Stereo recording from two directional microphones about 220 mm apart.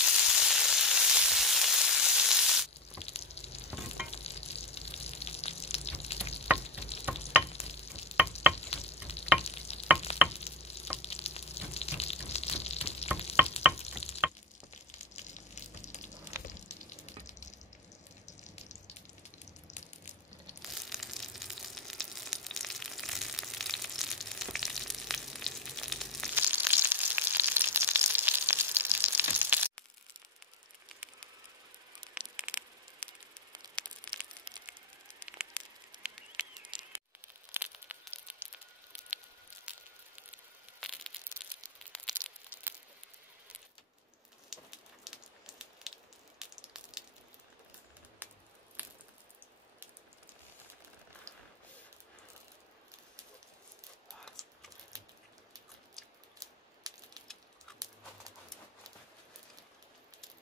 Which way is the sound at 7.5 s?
25° left (ahead or behind).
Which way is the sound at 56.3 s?
15° right (ahead or behind).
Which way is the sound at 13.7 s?
30° left (ahead or behind).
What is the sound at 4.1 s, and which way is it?
Water, 25° left (ahead or behind).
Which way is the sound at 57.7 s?
Centre (ahead or behind).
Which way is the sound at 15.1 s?
30° left (ahead or behind).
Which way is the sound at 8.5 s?
30° left (ahead or behind).